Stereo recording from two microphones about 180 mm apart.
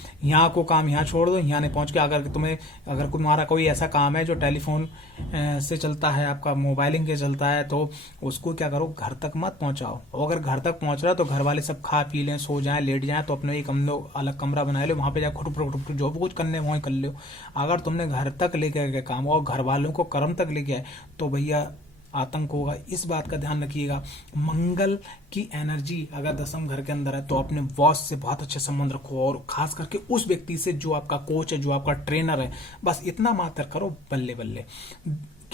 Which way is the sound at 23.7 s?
60° left (ahead or behind).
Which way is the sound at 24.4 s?
40° left (ahead or behind).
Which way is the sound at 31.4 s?
60° left (ahead or behind).